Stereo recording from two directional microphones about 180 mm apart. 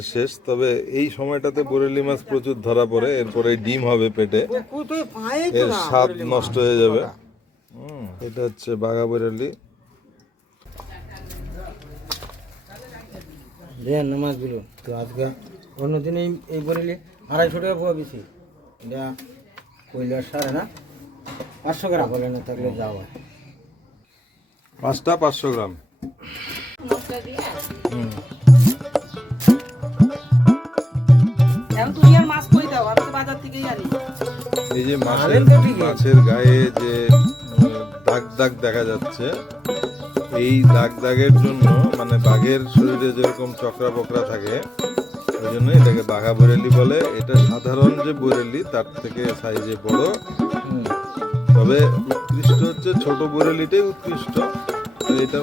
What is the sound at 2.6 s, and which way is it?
Speech, 10° left (ahead or behind).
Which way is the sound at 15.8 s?
70° right (ahead or behind).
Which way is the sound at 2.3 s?
35° left (ahead or behind).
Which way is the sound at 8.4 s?
20° left (ahead or behind).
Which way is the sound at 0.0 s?
15° left (ahead or behind).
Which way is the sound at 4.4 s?
5° left (ahead or behind).